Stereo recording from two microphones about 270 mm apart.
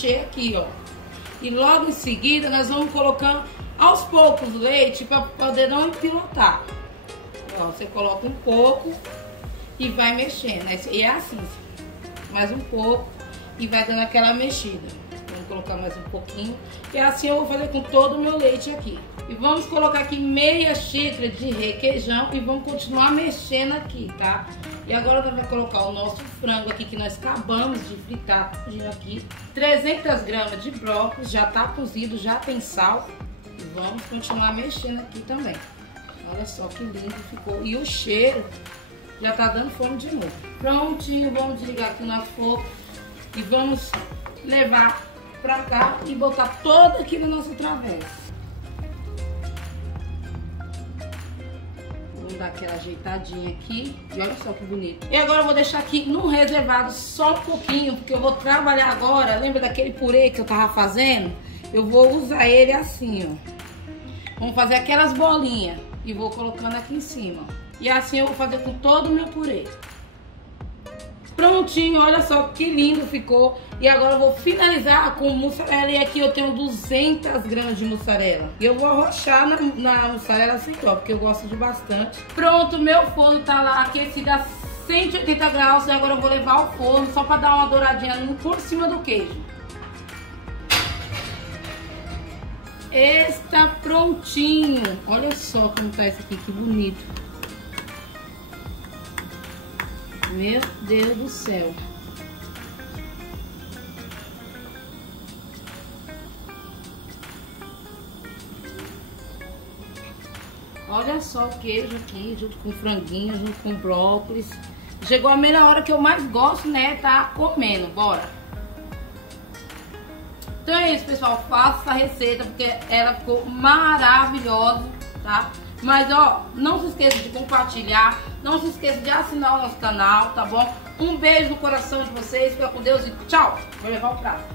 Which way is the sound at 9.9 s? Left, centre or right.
Left.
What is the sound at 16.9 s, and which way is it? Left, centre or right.
A woman's voice, left.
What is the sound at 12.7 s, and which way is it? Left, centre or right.
Speech, left.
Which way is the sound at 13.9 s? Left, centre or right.
Left.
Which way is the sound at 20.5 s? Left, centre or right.
Left.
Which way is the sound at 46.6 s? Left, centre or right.
Left.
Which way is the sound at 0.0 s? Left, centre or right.
Left.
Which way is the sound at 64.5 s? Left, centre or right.
Left.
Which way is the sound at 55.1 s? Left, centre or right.
Left.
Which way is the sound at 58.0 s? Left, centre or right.
Centre.